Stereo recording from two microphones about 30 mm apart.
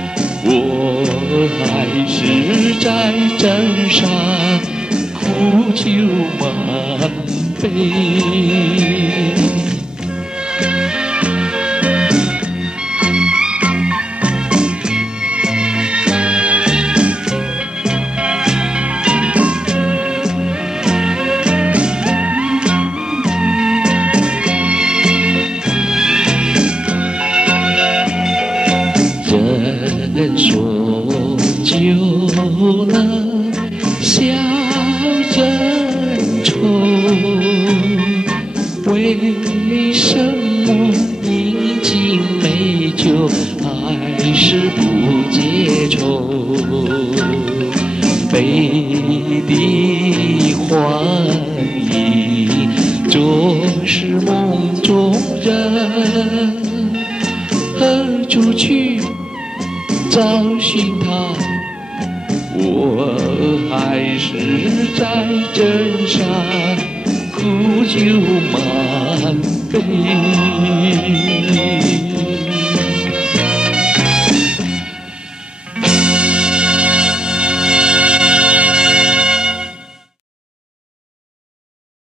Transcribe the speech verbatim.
我还是在镇上苦酒满杯。人说酒了笑人愁，为什么饮尽美酒还是不解愁？北地荒野昨是梦中人，何处去找寻他？我还是在镇上苦酒满杯。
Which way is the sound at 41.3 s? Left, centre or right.
Right.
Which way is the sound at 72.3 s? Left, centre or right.
Right.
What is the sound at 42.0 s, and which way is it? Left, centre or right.
Music, right.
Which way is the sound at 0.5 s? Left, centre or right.
Right.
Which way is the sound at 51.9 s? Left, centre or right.
Right.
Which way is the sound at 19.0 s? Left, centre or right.
Right.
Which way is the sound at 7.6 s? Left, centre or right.
Right.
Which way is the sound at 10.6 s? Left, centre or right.
Right.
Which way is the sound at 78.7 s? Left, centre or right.
Right.